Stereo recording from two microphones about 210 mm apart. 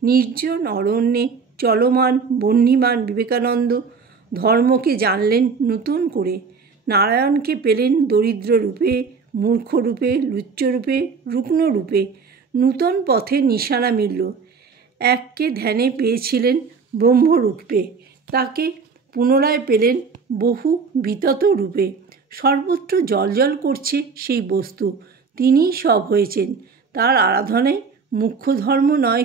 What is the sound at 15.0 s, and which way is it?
A woman's voice, 50° right (ahead or behind).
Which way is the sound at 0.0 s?
45° right (ahead or behind).